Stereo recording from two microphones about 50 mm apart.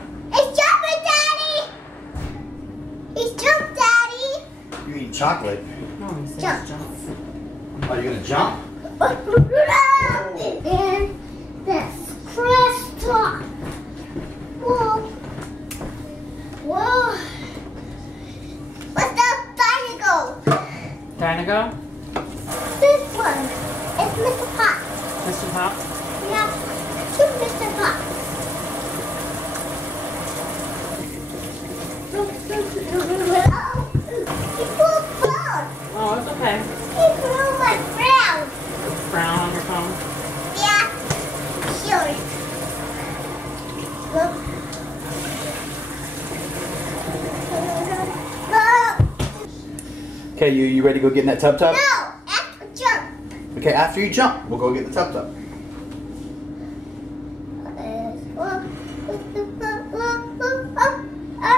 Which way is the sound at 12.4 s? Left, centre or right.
Centre.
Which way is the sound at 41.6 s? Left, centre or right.
Centre.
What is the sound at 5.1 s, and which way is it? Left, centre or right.
Speech, left.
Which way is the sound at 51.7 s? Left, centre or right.
Centre.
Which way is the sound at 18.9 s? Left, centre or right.
Centre.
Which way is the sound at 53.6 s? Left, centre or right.
Right.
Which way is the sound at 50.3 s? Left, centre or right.
Right.